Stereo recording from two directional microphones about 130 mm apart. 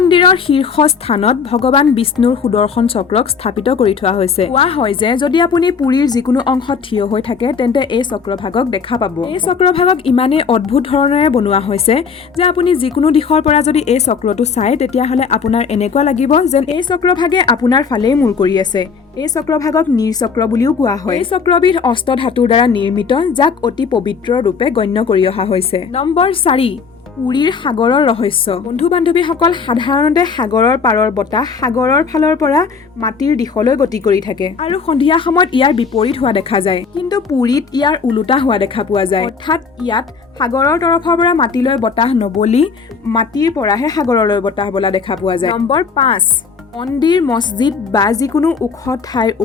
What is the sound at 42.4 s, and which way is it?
Speech, 65° left (ahead or behind).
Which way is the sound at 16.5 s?
55° left (ahead or behind).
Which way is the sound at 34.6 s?
45° left (ahead or behind).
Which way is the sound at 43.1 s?
30° left (ahead or behind).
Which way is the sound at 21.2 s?
40° left (ahead or behind).